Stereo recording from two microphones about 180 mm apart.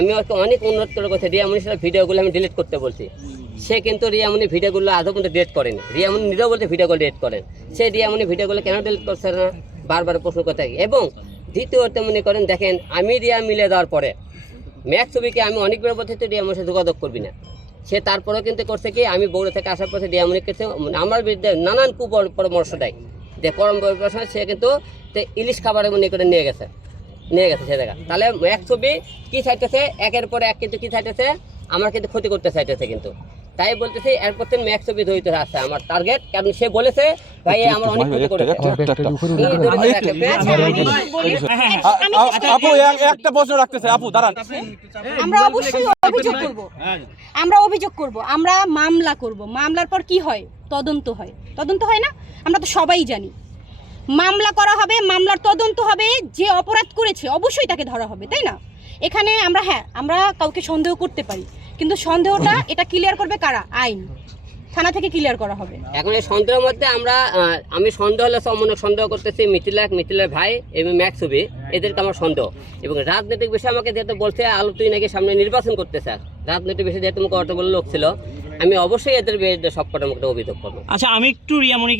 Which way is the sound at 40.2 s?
40° right (ahead or behind).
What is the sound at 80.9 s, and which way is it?
Speech, 40° right (ahead or behind).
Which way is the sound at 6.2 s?
15° right (ahead or behind).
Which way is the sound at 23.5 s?
50° right (ahead or behind).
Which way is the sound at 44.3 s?
75° right (ahead or behind).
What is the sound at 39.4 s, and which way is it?
Speech, 55° right (ahead or behind).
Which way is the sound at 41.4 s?
50° right (ahead or behind).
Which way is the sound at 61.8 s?
5° right (ahead or behind).